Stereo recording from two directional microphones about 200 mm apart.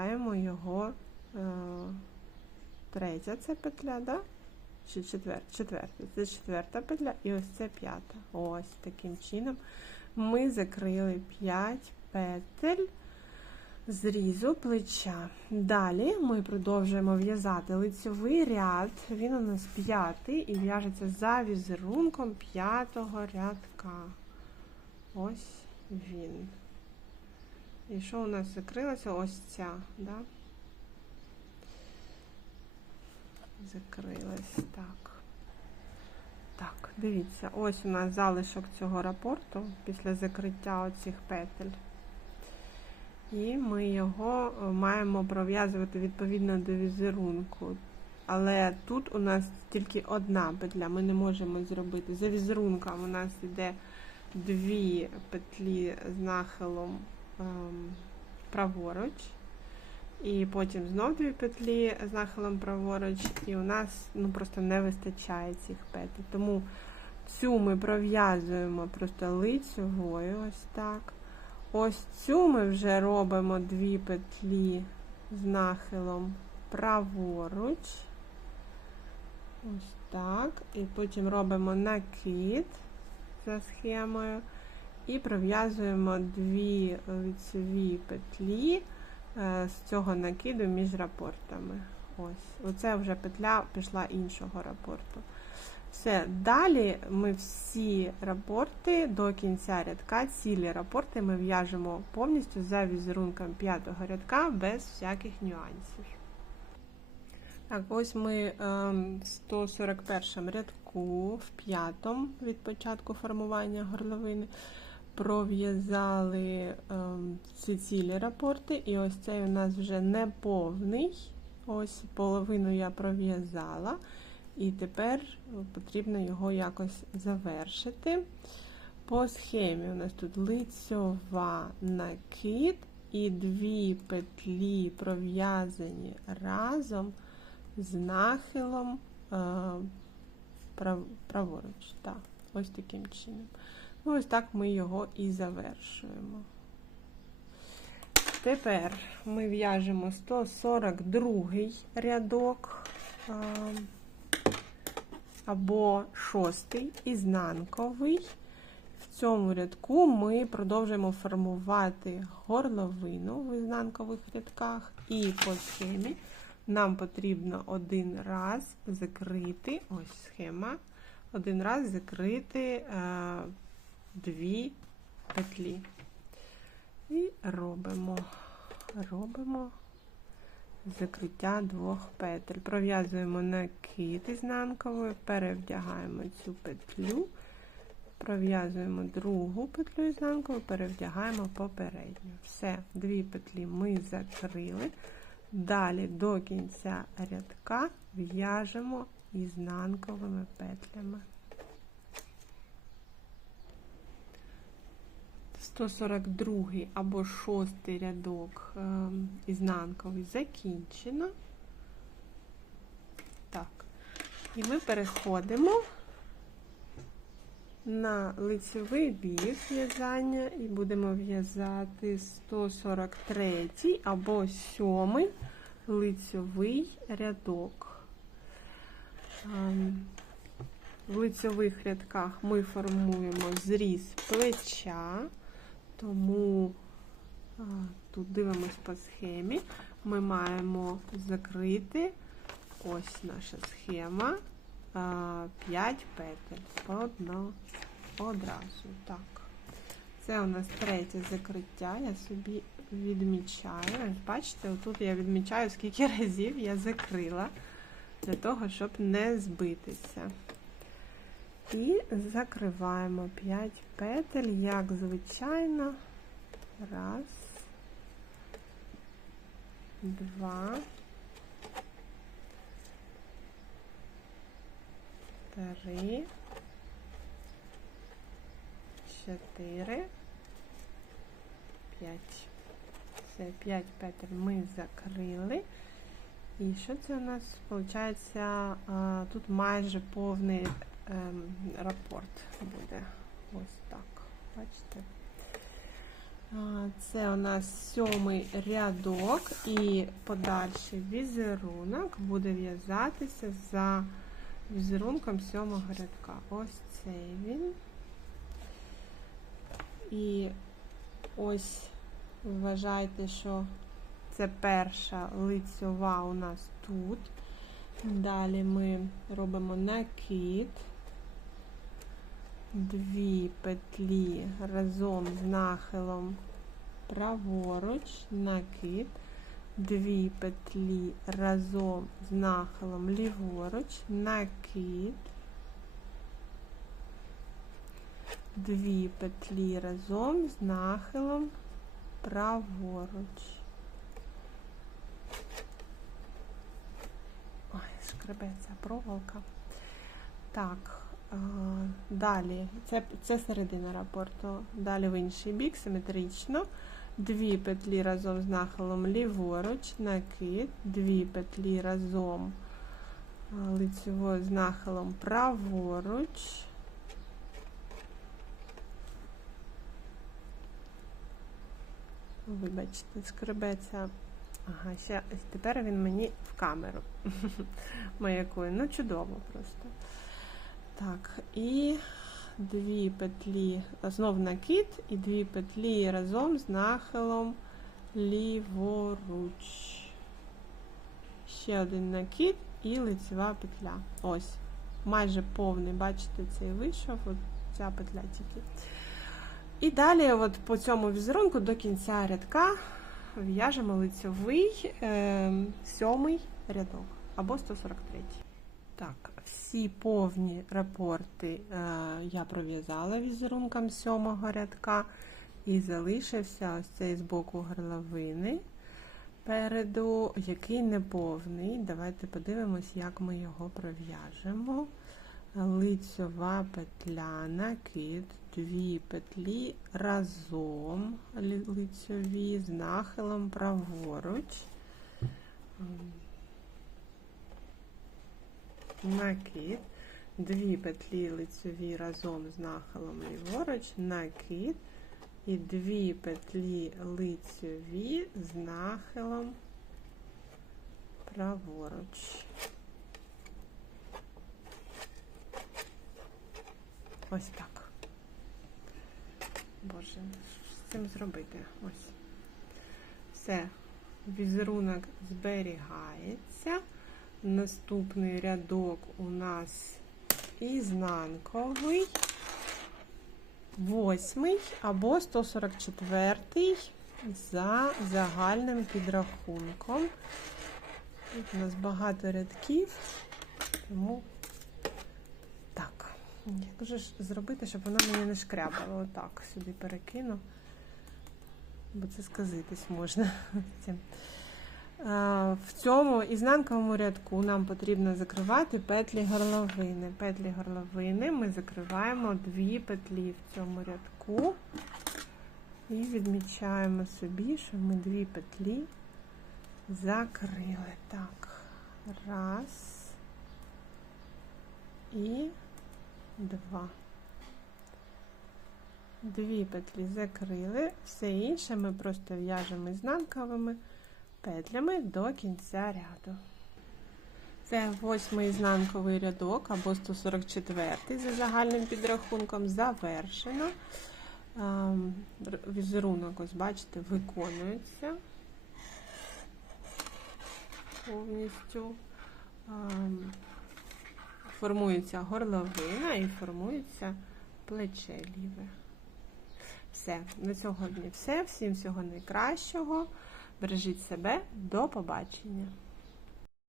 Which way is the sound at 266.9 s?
10° left (ahead or behind).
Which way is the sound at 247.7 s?
50° left (ahead or behind).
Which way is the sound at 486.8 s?
20° left (ahead or behind).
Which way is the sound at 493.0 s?
15° left (ahead or behind).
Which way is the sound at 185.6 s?
10° left (ahead or behind).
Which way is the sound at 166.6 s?
15° left (ahead or behind).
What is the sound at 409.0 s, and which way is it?
Speech, 5° left (ahead or behind).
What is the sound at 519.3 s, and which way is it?
A woman's voice, 20° left (ahead or behind).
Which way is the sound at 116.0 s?
20° left (ahead or behind).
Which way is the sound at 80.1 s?
25° left (ahead or behind).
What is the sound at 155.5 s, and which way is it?
Speech, 10° left (ahead or behind).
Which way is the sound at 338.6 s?
15° left (ahead or behind).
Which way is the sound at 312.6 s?
20° left (ahead or behind).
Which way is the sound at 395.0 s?
20° left (ahead or behind).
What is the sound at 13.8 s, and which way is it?
A woman's voice, 10° left (ahead or behind).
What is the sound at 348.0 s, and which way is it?
A woman's voice, 10° left (ahead or behind).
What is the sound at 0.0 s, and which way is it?
A woman's voice, 15° left (ahead or behind).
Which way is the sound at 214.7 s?
5° left (ahead or behind).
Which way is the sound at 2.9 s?
15° left (ahead or behind).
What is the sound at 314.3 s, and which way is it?
A woman's voice, 10° left (ahead or behind).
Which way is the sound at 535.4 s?
20° left (ahead or behind).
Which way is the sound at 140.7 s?
20° left (ahead or behind).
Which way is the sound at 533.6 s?
20° left (ahead or behind).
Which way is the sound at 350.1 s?
15° left (ahead or behind).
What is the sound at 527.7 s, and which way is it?
Speech, 15° left (ahead or behind).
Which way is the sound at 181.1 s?
10° left (ahead or behind).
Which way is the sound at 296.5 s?
20° left (ahead or behind).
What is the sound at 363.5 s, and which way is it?
A woman's voice, 15° left (ahead or behind).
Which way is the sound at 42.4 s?
10° left (ahead or behind).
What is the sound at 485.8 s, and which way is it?
Whispering, 15° left (ahead or behind).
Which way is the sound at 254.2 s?
5° left (ahead or behind).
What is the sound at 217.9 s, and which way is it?
Speech, 10° left (ahead or behind).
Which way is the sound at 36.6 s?
10° left (ahead or behind).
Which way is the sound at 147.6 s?
15° left (ahead or behind).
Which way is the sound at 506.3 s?
10° left (ahead or behind).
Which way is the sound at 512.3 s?
15° left (ahead or behind).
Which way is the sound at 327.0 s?
30° left (ahead or behind).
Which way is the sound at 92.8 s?
15° left (ahead or behind).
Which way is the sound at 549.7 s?
10° left (ahead or behind).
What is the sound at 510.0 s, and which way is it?
Speech, 10° left (ahead or behind).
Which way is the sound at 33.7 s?
5° left (ahead or behind).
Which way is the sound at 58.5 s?
5° left (ahead or behind).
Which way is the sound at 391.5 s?
25° left (ahead or behind).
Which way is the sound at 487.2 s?
15° left (ahead or behind).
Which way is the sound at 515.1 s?
15° left (ahead or behind).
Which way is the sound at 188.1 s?
15° left (ahead or behind).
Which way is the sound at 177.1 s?
10° left (ahead or behind).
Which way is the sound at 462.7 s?
10° left (ahead or behind).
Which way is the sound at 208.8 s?
5° left (ahead or behind).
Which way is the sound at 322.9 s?
15° left (ahead or behind).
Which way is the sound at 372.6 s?
15° left (ahead or behind).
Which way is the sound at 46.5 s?
10° left (ahead or behind).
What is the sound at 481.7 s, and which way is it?
Speech, 20° left (ahead or behind).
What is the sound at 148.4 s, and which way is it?
Speech, 10° left (ahead or behind).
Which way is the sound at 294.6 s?
10° left (ahead or behind).